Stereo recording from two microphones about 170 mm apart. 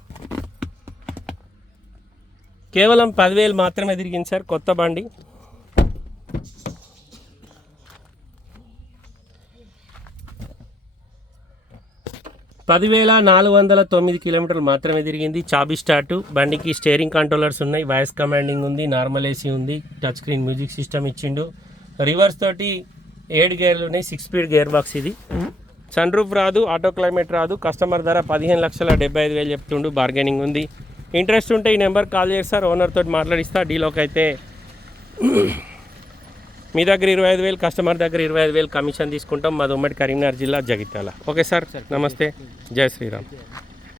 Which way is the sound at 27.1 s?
10° right (ahead or behind).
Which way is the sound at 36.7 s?
Centre (ahead or behind).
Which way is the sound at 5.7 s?
80° left.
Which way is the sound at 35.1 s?
10° right (ahead or behind).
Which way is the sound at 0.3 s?
Centre (ahead or behind).